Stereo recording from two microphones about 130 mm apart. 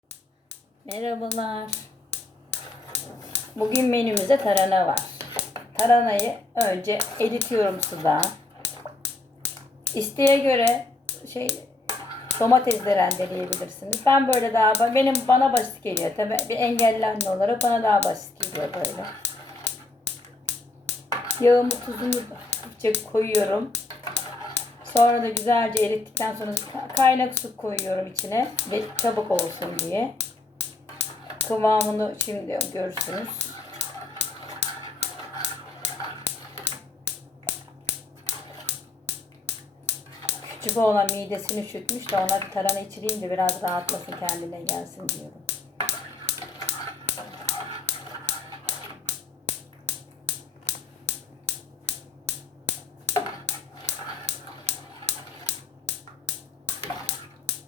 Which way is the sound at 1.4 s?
45° right (ahead or behind).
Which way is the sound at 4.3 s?
45° right (ahead or behind).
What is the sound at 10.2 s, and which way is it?
A child's voice, 20° left (ahead or behind).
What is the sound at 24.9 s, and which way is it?
Speech, 20° left (ahead or behind).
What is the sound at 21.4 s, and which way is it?
Speech, 20° left (ahead or behind).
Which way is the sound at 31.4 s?
15° left (ahead or behind).